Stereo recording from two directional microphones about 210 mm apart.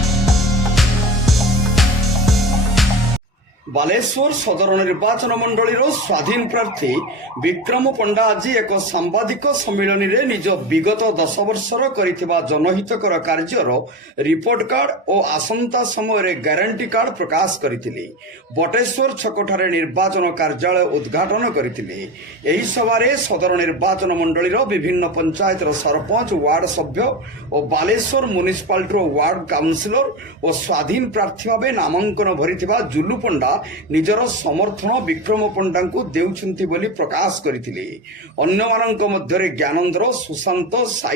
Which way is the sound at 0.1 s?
Centre (ahead or behind).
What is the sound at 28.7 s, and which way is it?
A man's voice, 50° right (ahead or behind).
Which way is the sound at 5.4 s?
55° right (ahead or behind).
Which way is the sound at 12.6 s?
55° right (ahead or behind).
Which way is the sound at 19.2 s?
55° right (ahead or behind).